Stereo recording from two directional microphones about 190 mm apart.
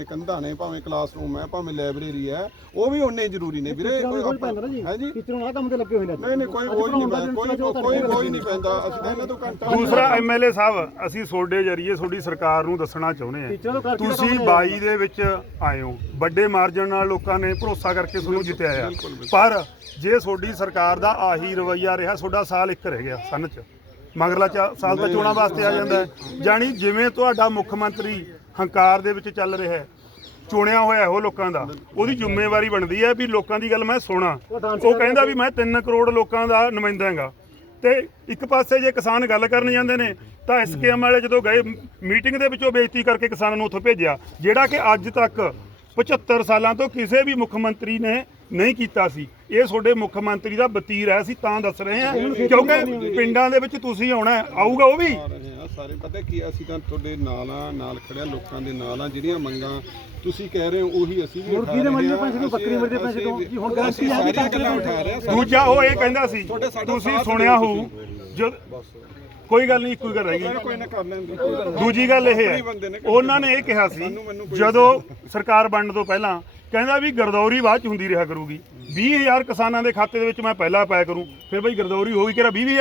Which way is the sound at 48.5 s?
10° right (ahead or behind).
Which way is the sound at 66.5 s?
35° right (ahead or behind).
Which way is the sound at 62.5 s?
Centre (ahead or behind).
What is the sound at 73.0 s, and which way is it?
Speech, 15° right (ahead or behind).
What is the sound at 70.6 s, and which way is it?
Speech, 35° right (ahead or behind).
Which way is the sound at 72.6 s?
40° right (ahead or behind).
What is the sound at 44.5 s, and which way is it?
Speech, 10° right (ahead or behind).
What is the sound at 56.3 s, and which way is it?
Speech, 35° right (ahead or behind).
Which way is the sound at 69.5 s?
15° right (ahead or behind).